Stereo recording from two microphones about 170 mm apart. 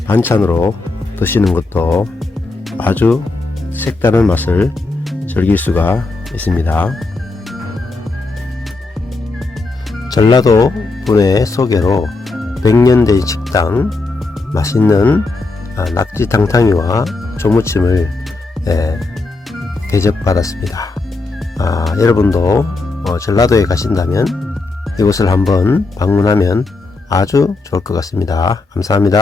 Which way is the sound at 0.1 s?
15° left (ahead or behind).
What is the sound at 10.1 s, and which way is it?
Speech, 25° left (ahead or behind).